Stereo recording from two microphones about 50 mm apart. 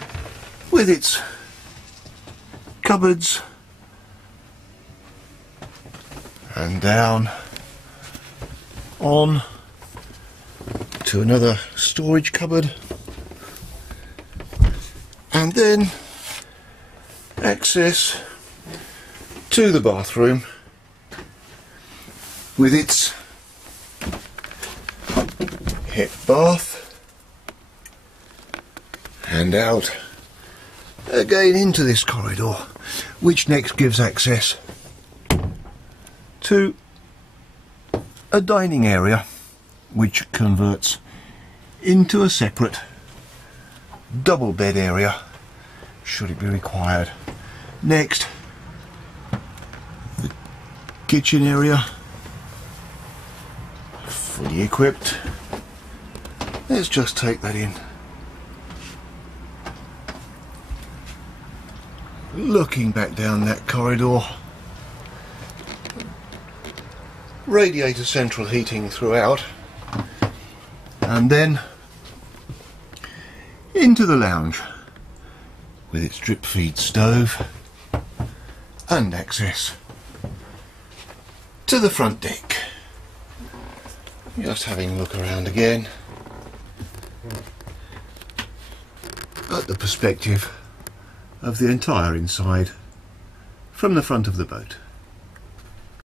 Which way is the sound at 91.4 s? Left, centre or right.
Centre.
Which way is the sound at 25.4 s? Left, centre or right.
Centre.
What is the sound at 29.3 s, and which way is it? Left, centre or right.
Speech, centre.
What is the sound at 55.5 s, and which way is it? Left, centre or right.
Vehicle, centre.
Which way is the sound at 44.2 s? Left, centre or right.
Centre.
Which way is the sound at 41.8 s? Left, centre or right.
Centre.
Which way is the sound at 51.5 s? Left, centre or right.
Left.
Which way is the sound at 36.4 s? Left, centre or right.
Left.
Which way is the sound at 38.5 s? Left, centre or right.
Left.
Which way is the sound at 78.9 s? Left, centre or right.
Centre.